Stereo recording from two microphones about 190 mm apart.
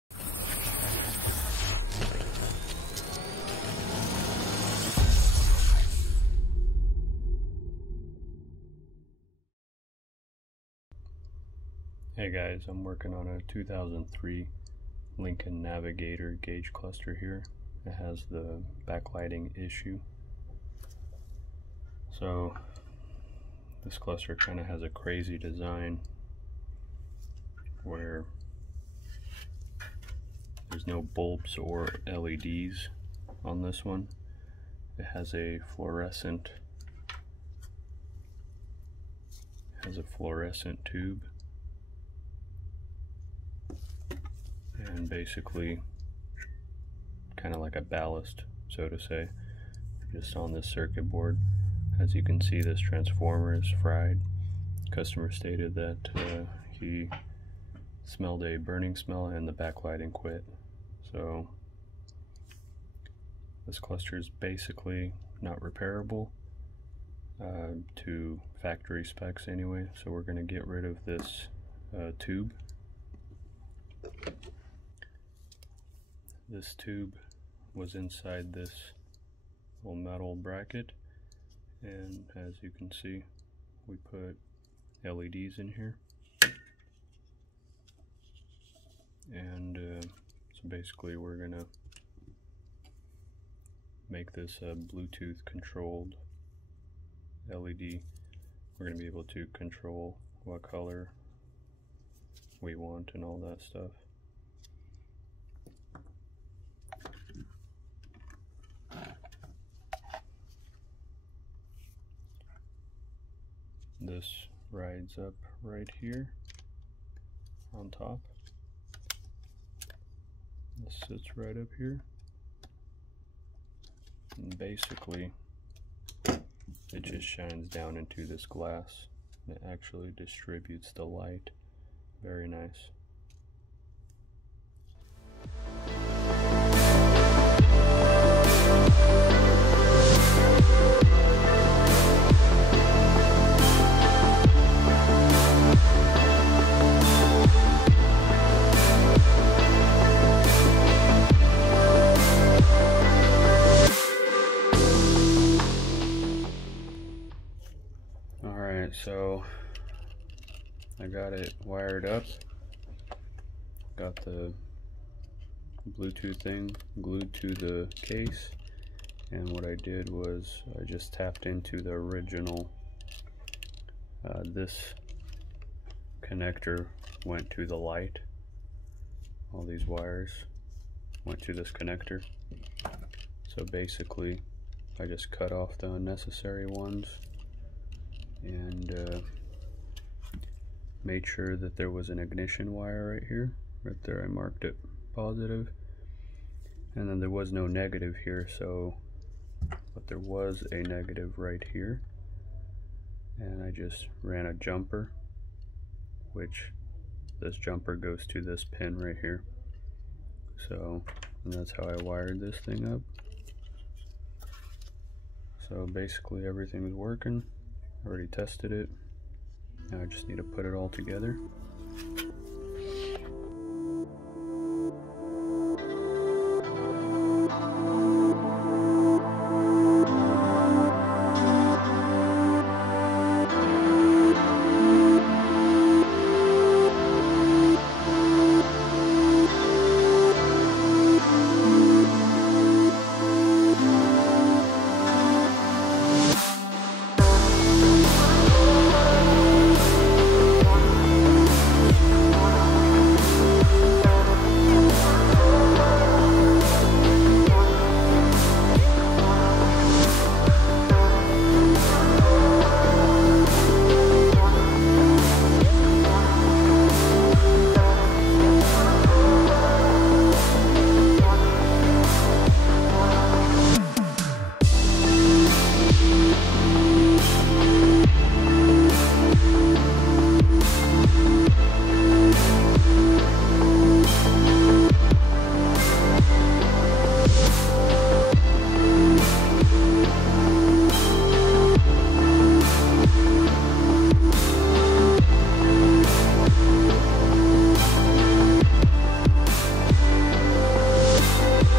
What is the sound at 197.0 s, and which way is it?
Speech, 10° left (ahead or behind).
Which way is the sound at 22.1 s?
5° right (ahead or behind).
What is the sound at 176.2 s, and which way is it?
Speech, 15° left (ahead or behind).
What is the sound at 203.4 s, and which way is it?
Speech, 15° left (ahead or behind).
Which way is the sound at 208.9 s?
15° left (ahead or behind).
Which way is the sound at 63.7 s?
10° right (ahead or behind).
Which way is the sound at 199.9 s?
10° left (ahead or behind).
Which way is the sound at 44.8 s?
10° right (ahead or behind).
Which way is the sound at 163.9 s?
20° left (ahead or behind).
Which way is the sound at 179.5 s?
15° left (ahead or behind).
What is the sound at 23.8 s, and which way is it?
Speech, 5° right (ahead or behind).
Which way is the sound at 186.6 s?
10° left (ahead or behind).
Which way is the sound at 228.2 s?
Centre (ahead or behind).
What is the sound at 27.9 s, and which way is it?
Speech, centre (ahead or behind).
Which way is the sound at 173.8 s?
25° left (ahead or behind).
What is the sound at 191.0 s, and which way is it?
Speech, 15° left (ahead or behind).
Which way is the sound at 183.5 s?
20° left (ahead or behind).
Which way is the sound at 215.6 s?
15° left (ahead or behind).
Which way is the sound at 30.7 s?
5° right (ahead or behind).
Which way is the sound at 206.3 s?
10° left (ahead or behind).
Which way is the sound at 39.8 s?
10° right (ahead or behind).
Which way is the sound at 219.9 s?
15° left (ahead or behind).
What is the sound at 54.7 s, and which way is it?
Speech, 25° right (ahead or behind).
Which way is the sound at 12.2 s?
10° right (ahead or behind).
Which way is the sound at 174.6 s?
10° left (ahead or behind).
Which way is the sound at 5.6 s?
15° right (ahead or behind).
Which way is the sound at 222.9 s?
Centre (ahead or behind).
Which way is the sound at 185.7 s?
20° left (ahead or behind).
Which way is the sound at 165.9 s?
20° left (ahead or behind).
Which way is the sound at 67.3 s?
10° right (ahead or behind).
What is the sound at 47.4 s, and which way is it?
Speech, 5° right (ahead or behind).